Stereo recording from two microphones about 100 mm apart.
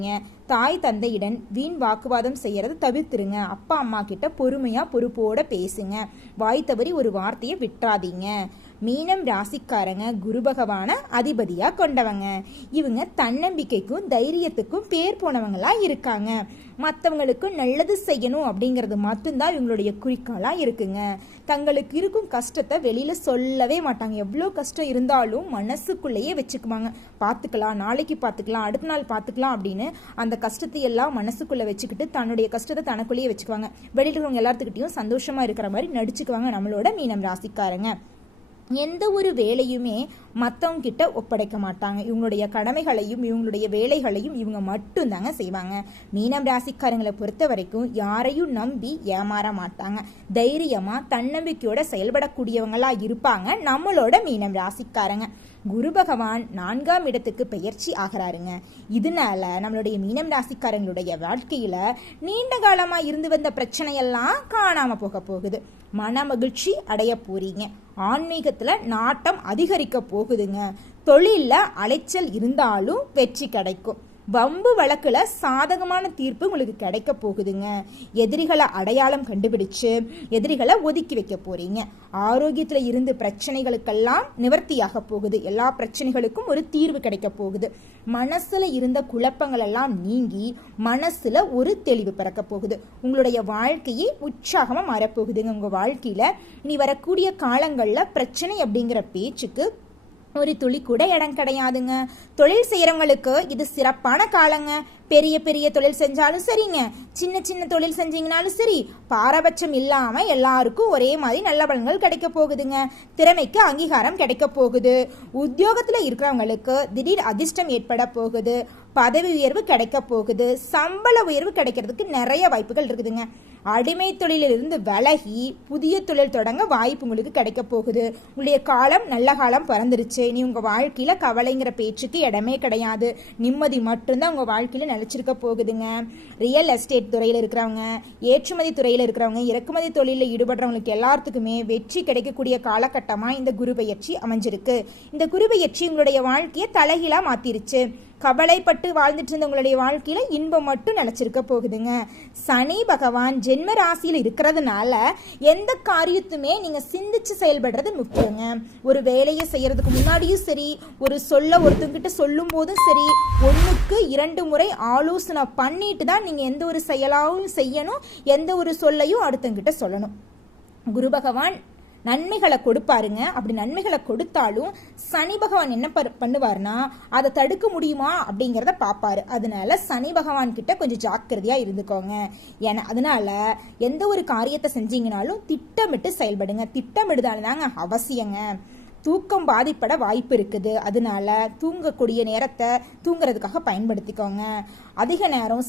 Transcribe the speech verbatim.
தாய் தந்தையுடன் வீண் வாக்குவாதம் செய்யறத தவிர்த்துருங்க. அப்பா அம்மா கிட்ட பொறுமையா பொறுப்போட பேசுங்க. வாய் தவறி ஒரு வார்த்தையை விட்டுறாதீங்க. மீனம் ராசிக்காரங்க குரு பகவான அதிபதியா கொண்டவங்க. இவங்க தன்னம்பிக்கைக்கும் தைரியத்துக்கும் பேர் போனவங்களா இருக்காங்க. மற்றவங்களுக்கு நல்லது செய்யணும் அப்படிங்கிறது மட்டும்தான் இவங்களுடைய குறிக்கோளா இருக்குங்க. தங்களுக்கு இருக்கும் கஷ்டத்தை வெளியில சொல்லவே மாட்டாங்க. எவ்வளோ கஷ்டம் இருந்தாலும் மனசுக்குள்ளேயே வச்சுக்குவாங்க. பார்த்துக்கலாம், நாளைக்கு பார்த்துக்கலாம், அடுத்த நாள் பார்த்துக்கலாம் அப்படின்னு அந்த கஷ்டத்தை எல்லாம் மனசுக்குள்ள வச்சுக்கிட்டு தன்னுடைய கஷ்டத்தை தனக்குள்ளேயே வச்சுக்குவாங்க. வெளியில இருக்கிறவங்க எல்லாத்துக்கிட்டையும் சந்தோஷமா இருக்கிற மாதிரி நடிச்சுக்குவாங்க நம்மளோட மீனம் ராசிக்காரங்க. எந்த ஒரு வேலையுமே மற்றவங்க கிட்ட ஒப்படைக்க மாட்டாங்க. இவங்களுடைய கடமைகளையும் இவங்களுடைய வேலைகளையும் இவங்க மட்டும்தாங்க செய்வாங்க. மீனம் ராசிக்காரங்களை பொறுத்த வரைக்கும் யாரையும் நம்பி ஏமாற மாட்டாங்க. தைரியமா தன்னம்பிக்கையோட செயல்படக்கூடியவங்களா இருப்பாங்க நம்மளோட மீனம் ராசிக்காரங்க. குரு பகவான் நான்காம் இடத்துக்கு பெயர்ச்சி ஆகிறாருங்க. இதனால நம்மளுடைய மீனம் ராசிக்காரங்களுடைய வாழ்க்கையில நீண்ட காலமா இருந்து வந்த பிரச்சனையெல்லாம் காணாம போக போகுது. மன மகிழ்ச்சி அடைய போறீங்க. ஆன்மீகத்துல நாட்டம் அதிகரிக்க போகுதுங்க. தொழில்ல அலைச்சல் இருந்தாலும் வெற்றி கிடைக்கும். வம்பு வழக்குல சாதகமான தீர்ப்பு உங்களுக்கு கிடைக்க போகுதுங்க. எதிரிகளை அடையாளம் கண்டுபிடிச்சு எதிரிகளை ஒதுக்கி வைக்க போறீங்க. ஆரோக்கியத்துல இருந்து பிரச்சனைகளுக்கெல்லாம் நிவர்த்தியாக போகுது. எல்லா பிரச்சனைகளுக்கும் ஒரு தீர்வு கிடைக்க போகுது. மனசுல இருந்த குழப்பங்கள் எல்லாம் நீங்கி மனசுல ஒரு தெளிவு பிறக்க போகுது. உங்களுடைய வாழ்க்கையை உற்சாகமா மாறப்போகுதுங்க. உங்க வாழ்க்கையில இனி வரக்கூடிய காலங்கள்ல பிரச்சனை அப்படிங்கிற பேச்சுக்கு ஒரு துளி கூட இடம் கிடையாதுங்க. தொழில் செய்யறவங்களுக்கு இது சிறப்பான காலங்க. பெரிய பெரிய தொழில் செஞ்சாலும் சரிங்க, சின்ன சின்ன தொழில் செஞ்சீங்கனாலும் சரி, பாரபட்சம் இல்லாம எல்லாருக்கும் ஒரே மாதிரி நல்ல பலன்கள் கிடைக்க போகுதுங்க. திறமைக்கு அங்கீகாரம் கிடைக்க போகுது. உத்தியோகத்துல இருக்கிறவங்களுக்கு திடீர் அதிர்ஷ்டம் ஏற்பட போகுது. பதவி உயர்வு கிடைக்க போகுது. சம்பள உயர்வு கிடைக்கிறதுக்கு நிறைய வாய்ப்புகள் இருக்குதுங்க. அடிமை தொழிலிருந்து விலகி புதிய தொழில் தொடங்க வாய்ப்பு உங்களுக்கு கிடைக்க போகுது. உங்களுடைய காலம் நல்ல காலம் பிறந்துருச்சு. நீ உங்க வாழ்க்கையில கவலைங்கிற பேச்சுக்கு இடமே கிடையாது. நிம்மதி மட்டும்தான் உங்க வாழ்க்கையில நிலைச்சிருக்க போகுதுங்க. ரியல் எஸ்டேட் துறையில இருக்கிறவங்க, ஏற்றுமதி துறையில இருக்கிறவங்க, இறக்குமதி தொழிலில் ஈடுபடுறவங்களுக்கு எல்லாத்துக்குமே வெற்றி கிடைக்கக்கூடிய காலகட்டமா இந்த குரு பெயர்ச்சி அமைஞ்சிருக்கு. இந்த குரு பெயர்ச்சி உங்களுடைய வாழ்க்கையை தலைகீழா மாத்திருச்சு. கவலைப்பட்டு வாழ்ந்துட்டு இருந்த உங்களுடைய வாழ்க்கையில இன்பம் மட்டும் நிலைச்சிருக்க போகுதுங்க. சனி பகவான் ஜென்ம ராசியில் இருக்கிறதுனால எந்த காரியத்துமே நீங்க சிந்திச்சு செயல்படுறது முக்கியங்க. ஒரு வேலையை செய்யறதுக்கு முன்னாடியும் சரி, ஒரு சொல்ல ஒருத்தங்கிட்ட சொல்லும் போதும் சரி, ஒன்றுக்கு இரண்டு முறை ஆலோசனை பண்ணிட்டு தான் நீங்க எந்த ஒரு செயலாவும் செய்யணும், எந்த ஒரு சொல்லையும் அடுத்தங்கிட்ட சொல்லணும். குரு பகவான் நன்மைகளை கொடுப்பாருங்க. அப்படி நன்மைகளை கொடுத்தாலும் சனி பகவான் என்ன பண்ணுவாருன்னா அதை தடுக்க முடியுமா அப்படிங்கிறத பார்ப்பாரு. அதனால சனி பகவான் கிட்ட கொஞ்சம் ஜாக்கிரதையா இருந்துக்கோங்க. ஏன்னா அதனால எந்த ஒரு காரியத்தை செஞ்சீங்கனாலும் திட்டமிட்டு செயல்படுங்க. திட்டமிடுதாங்க அவசியங்க. தூக்கம் பாதிப்பட வாய்ப்பு இருக்குது. அதனால தூங்கக்கூடிய நேரத்தை தூங்குறதுக்காக பயன்படுத்திக்கோங்க. அதிக நேரம்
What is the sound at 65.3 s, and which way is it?
A woman's voice, 30° left (ahead or behind).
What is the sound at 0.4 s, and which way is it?
A woman's voice, 35° left (ahead or behind).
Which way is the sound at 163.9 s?
30° left (ahead or behind).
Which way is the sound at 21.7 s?
30° left (ahead or behind).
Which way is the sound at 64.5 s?
20° left (ahead or behind).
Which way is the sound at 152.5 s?
30° left (ahead or behind).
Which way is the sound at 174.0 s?
45° left (ahead or behind).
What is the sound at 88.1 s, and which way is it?
A woman's voice, 30° left (ahead or behind).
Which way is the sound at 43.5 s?
35° left (ahead or behind).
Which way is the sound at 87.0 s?
55° left (ahead or behind).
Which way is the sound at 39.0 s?
35° left (ahead or behind).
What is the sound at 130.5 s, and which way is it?
A woman's voice, 30° left (ahead or behind).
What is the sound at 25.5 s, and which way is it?
A woman's voice, 25° left (ahead or behind).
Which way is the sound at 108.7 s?
35° left (ahead or behind).